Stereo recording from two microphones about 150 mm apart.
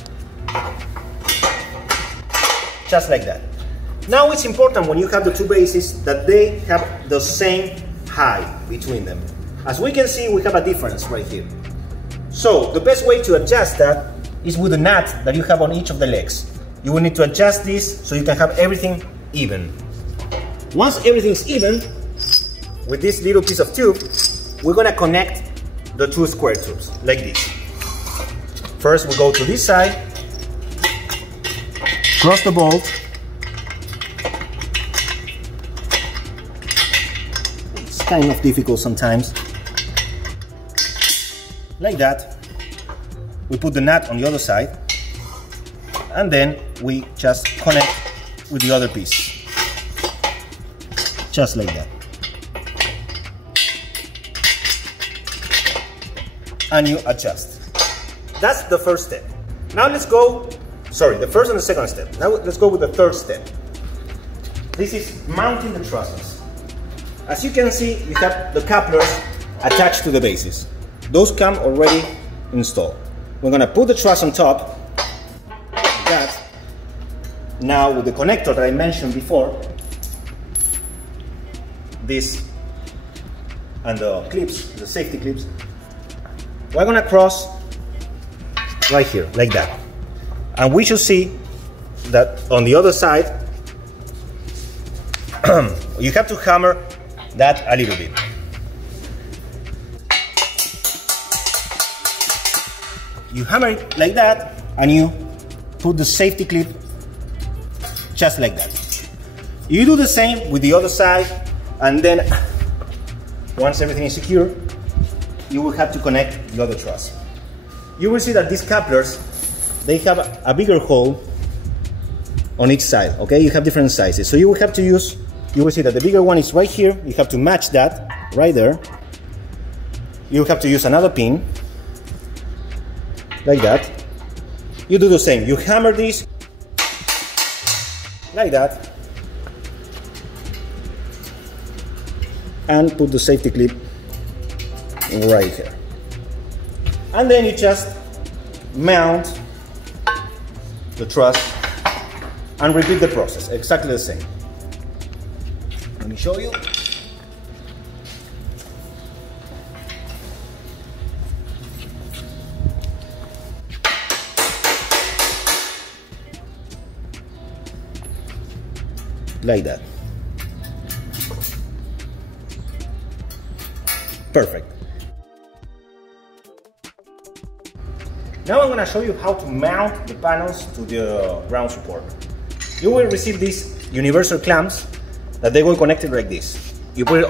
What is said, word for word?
Just like that. Now it's important when you have the two bases that they have the same height between them. As we can see, we have a difference right here. So the best way to adjust that is with the nut that you have on each of the legs. You will need to adjust this so you can have everything even. Once everything's even, with this little piece of tube, we're gonna connect the two square tubes, like this. First, we go to this side, cross the bolt, it's kind of difficult sometimes, like that. We put the nut on the other side, and then we just connect with the other piece, just like that. And you adjust. That's the first step. Now let's go, sorry, the first and the second step. Now let's go with the third step. This is mounting the trusses. As you can see, you have the couplers attached to the bases. Those come already installed. We're gonna put the truss on top, like that. Now with the connector that I mentioned before, this and the clips, the safety clips, we're gonna cross right here, like that. And we should see that on the other side, you have to hammer that a little bit. You hammer it like that, and you put the safety clip just like that. You do the same with the other side, and then once everything is secure, you will have to connect the other truss. You will see that these couplers, they have a, a bigger hole on each side, okay? You have different sizes. So you will have to use, you will see that the bigger one is right here. You have to match that right there. You have to use another pin, like that. You do the same. You hammer this, like that. And put the safety clip right here. And then you just mount the truss and repeat the process, exactly the same. Let me show you. Like that. Perfect. Now I'm going to show you how to mount the panels to the ground support. You will receive these universal clamps that they will connect it like this. You put it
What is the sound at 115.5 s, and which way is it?
Speech, 5° left (ahead or behind).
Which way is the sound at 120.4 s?
50° left (ahead or behind).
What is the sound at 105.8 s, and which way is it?
A man's voice, 40° left (ahead or behind).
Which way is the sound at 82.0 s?
15° left (ahead or behind).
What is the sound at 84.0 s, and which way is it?
Speech, 15° left (ahead or behind).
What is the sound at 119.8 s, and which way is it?
Speech, 35° left (ahead or behind).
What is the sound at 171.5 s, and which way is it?
Vehicle, centre (ahead or behind).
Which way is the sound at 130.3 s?
50° left (ahead or behind).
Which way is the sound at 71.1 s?
40° left (ahead or behind).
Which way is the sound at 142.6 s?
65° left (ahead or behind).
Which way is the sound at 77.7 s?
35° left (ahead or behind).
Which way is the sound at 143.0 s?
90° left.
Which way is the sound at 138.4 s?
10° left (ahead or behind).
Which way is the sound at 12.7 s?
20° left (ahead or behind).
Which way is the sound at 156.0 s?
Centre (ahead or behind).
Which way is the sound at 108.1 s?
35° left (ahead or behind).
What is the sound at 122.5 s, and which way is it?
Speech, 90° left.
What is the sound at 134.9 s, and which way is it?
Speech, 40° left (ahead or behind).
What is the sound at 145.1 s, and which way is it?
Speech, 90° left.